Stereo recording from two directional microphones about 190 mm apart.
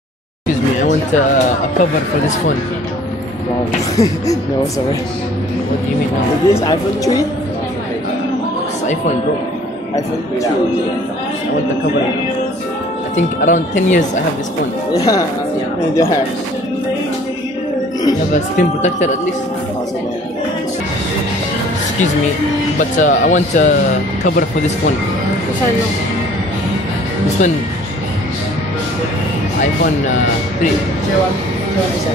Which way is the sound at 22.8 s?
40° left (ahead or behind).